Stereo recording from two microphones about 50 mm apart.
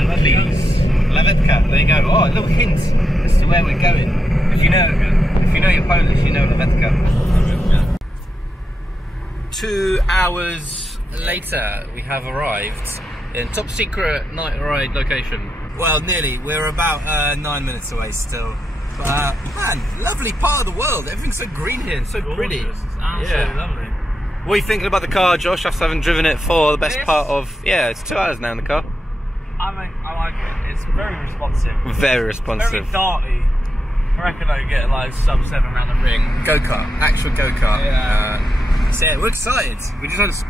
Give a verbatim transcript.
Leeds, Lewitka, there you go. Oh, a little hint as to where we're going. If you know, if you know your Polish, you know Lewitka. Two hours later, we have arrived in top secret night ride location. Well, nearly. We're about uh, nine minutes away still. But uh, man, lovely part of the world. Everything's so green here and so gorgeous. Pretty. It's absolutely yeah. lovely. What are you thinking about the car, Josh? After having driven it for the best this? part of yeah, it's two hours now in the car. I mean, I like it. It's very responsive. Very responsive. Very darty. I reckon I get like sub seven around the ring. Go kart, actual go kart. Yeah. Uh, so yeah, we're excited. We just want to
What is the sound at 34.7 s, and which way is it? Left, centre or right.
Speech, centre.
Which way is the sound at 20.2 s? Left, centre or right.
Right.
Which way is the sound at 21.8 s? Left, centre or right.
Centre.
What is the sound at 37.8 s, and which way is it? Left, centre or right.
Speech, centre.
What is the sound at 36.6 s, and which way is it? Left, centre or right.
Speech, left.